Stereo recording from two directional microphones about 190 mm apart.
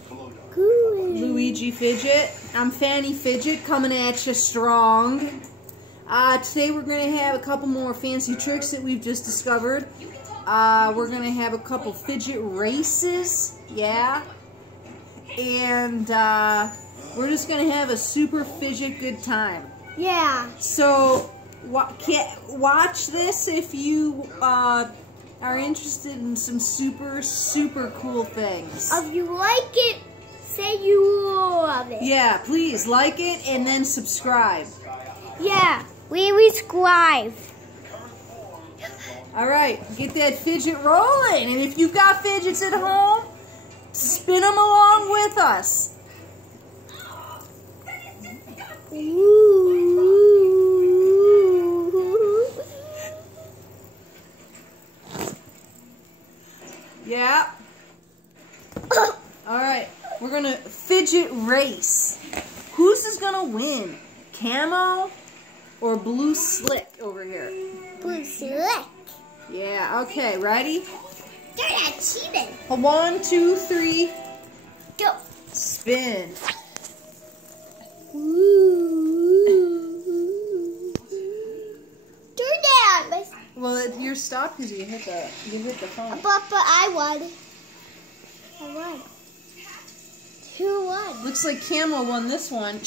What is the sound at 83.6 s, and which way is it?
A woman's voice, 20° left (ahead or behind).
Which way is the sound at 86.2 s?
20° right (ahead or behind).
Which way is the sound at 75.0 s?
60° right (ahead or behind).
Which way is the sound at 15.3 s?
20° left (ahead or behind).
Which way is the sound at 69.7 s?
25° left (ahead or behind).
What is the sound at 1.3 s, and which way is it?
A woman's voice, 30° left (ahead or behind).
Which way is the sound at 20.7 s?
30° left (ahead or behind).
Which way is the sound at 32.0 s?
30° left (ahead or behind).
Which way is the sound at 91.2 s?
20° left (ahead or behind).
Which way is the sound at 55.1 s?
30° right (ahead or behind).